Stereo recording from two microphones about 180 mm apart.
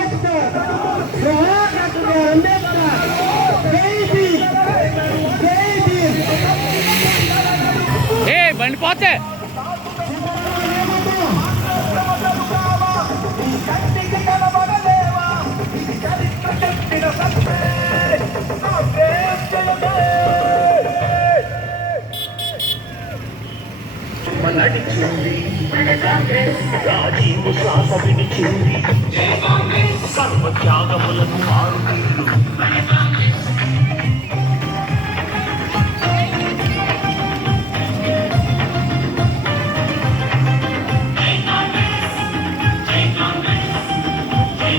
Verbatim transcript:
ఏ బండి పోతే నడిచింది రాజీవ్ శ్వాస విడిచింది సర్వ త్యాగములకు మారు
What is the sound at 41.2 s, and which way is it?
Music, 10° right (ahead or behind).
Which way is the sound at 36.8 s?
15° right (ahead or behind).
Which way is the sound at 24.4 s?
25° right (ahead or behind).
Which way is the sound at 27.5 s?
20° right (ahead or behind).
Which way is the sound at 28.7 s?
25° left (ahead or behind).